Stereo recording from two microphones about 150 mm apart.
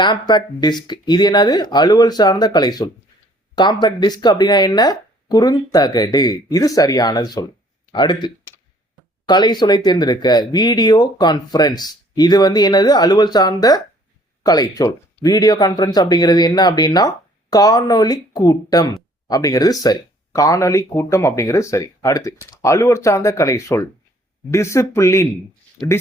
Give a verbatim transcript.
Compact disk இது என்னது அலுவல் சார்ந்த கலை சொல். காம்பேக்ட் டிஸ்க் அப்படின்னா என்ன குறுந்தகடு, இது சரியானது சொல். அடுத்து கலை சொல்லை தேர்ந்தெடுக்க. வீடியோ கான்ஃபரன்ஸ் இது வந்து என்னது அலுவல் சார்ந்த கலை சொல். வீடியோ கான்ஃபரன்ஸ் அப்படிங்கிறது என்ன அப்படின்னா காணொலி கூட்டம் அப்படிங்கிறது சரி. காணொலி கூட்டம் அப்படிங்கிறது சரி. அடுத்து அலுவல் சார்ந்த கலை சொல் டிசிப்ளின்.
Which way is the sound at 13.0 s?
25° left (ahead or behind).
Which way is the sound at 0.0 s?
30° left (ahead or behind).